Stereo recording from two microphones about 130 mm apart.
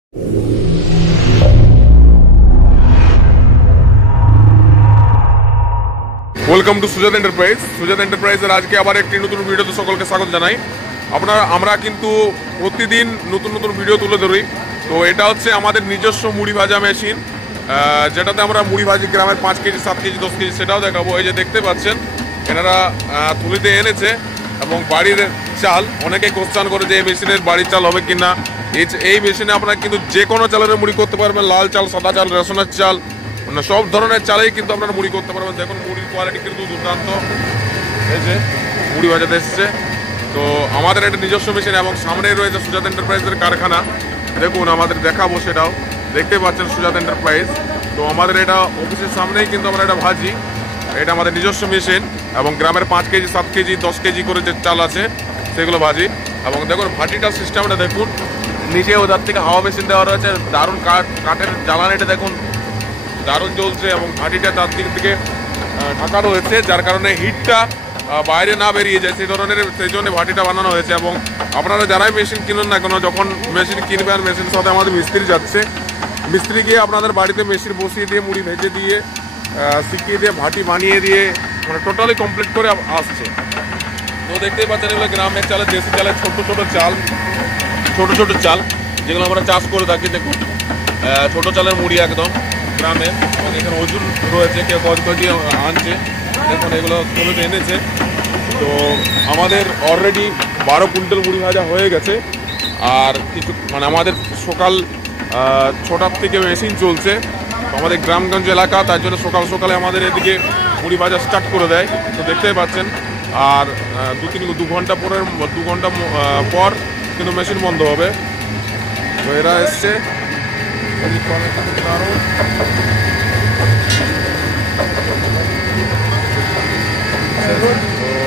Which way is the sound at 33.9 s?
5° left (ahead or behind).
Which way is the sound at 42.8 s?
Centre (ahead or behind).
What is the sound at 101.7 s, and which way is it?
Speech, 15° left (ahead or behind).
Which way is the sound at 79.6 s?
25° left (ahead or behind).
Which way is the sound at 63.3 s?
5° left (ahead or behind).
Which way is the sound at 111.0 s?
5° left (ahead or behind).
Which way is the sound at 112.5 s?
5° left (ahead or behind).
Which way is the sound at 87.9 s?
Centre (ahead or behind).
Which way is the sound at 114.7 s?
5° left (ahead or behind).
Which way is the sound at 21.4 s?
5° left (ahead or behind).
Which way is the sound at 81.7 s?
5° right (ahead or behind).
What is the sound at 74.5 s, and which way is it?
Speech, 30° left (ahead or behind).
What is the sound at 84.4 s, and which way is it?
Speech, centre (ahead or behind).